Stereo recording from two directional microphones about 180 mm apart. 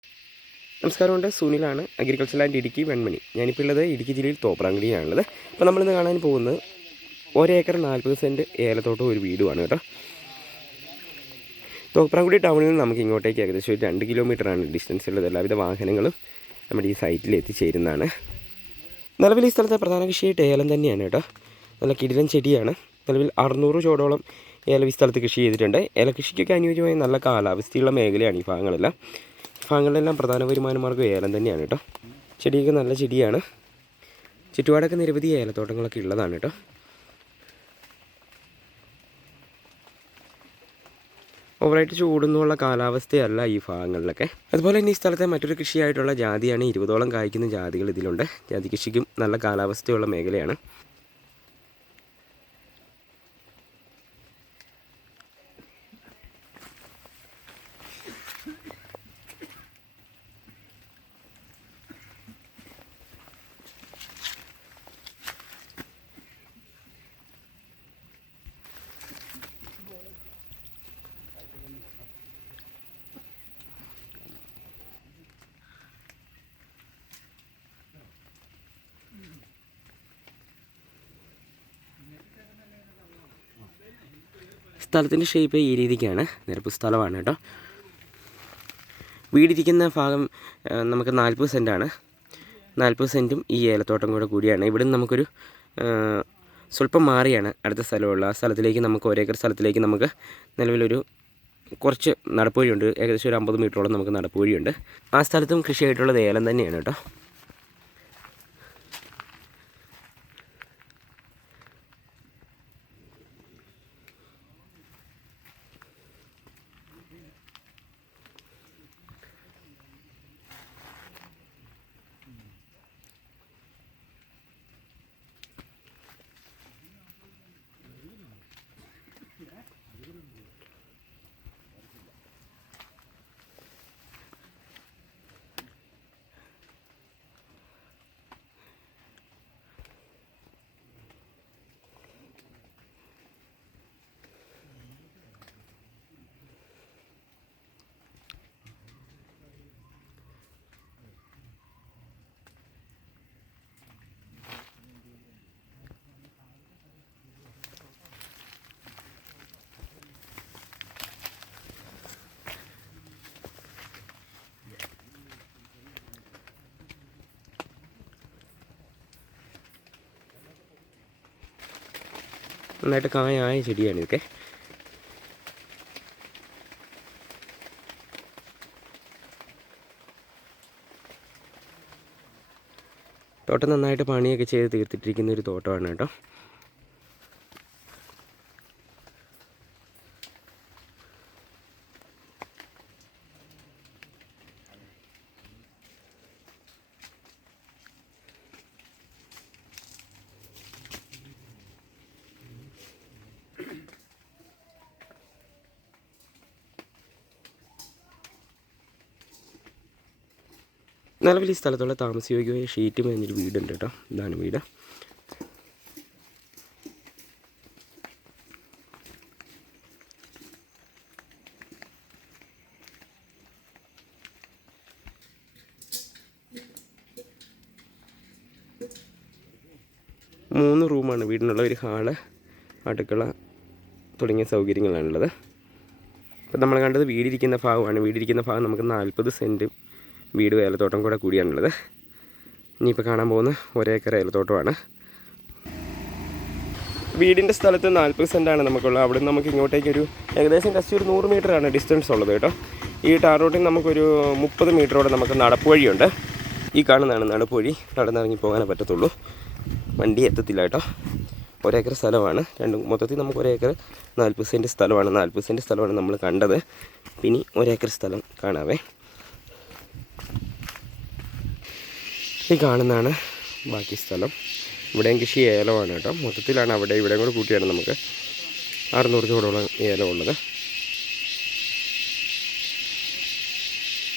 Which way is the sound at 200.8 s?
50° right (ahead or behind).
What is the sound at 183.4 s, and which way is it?
Speech, 10° right (ahead or behind).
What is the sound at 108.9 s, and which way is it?
Walk, 5° left (ahead or behind).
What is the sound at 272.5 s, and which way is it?
Speech, 15° left (ahead or behind).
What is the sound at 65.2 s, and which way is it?
Walk, 10° left (ahead or behind).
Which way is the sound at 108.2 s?
10° left (ahead or behind).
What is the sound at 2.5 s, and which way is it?
Speech, 5° right (ahead or behind).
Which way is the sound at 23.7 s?
5° right (ahead or behind).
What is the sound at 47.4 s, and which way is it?
Speech, 5° right (ahead or behind).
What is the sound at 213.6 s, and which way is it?
Speech, 5° left (ahead or behind).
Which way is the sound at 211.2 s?
Centre (ahead or behind).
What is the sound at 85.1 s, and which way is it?
Speech, 30° right (ahead or behind).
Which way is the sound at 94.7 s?
25° right (ahead or behind).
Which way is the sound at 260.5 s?
5° right (ahead or behind).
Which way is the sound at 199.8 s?
20° right (ahead or behind).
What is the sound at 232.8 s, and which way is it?
Speech, centre (ahead or behind).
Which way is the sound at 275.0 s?
Centre (ahead or behind).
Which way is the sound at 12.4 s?
10° right (ahead or behind).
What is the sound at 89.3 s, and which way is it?
Speech, 15° right (ahead or behind).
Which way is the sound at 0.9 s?
10° left (ahead or behind).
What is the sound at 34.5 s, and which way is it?
Speech, 5° right (ahead or behind).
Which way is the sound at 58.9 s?
5° left (ahead or behind).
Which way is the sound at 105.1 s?
10° right (ahead or behind).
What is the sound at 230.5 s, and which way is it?
Pigeon, centre (ahead or behind).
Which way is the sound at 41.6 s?
10° right (ahead or behind).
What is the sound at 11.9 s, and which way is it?
Speech, 5° left (ahead or behind).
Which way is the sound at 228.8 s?
55° right (ahead or behind).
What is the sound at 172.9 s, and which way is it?
Speech, centre (ahead or behind).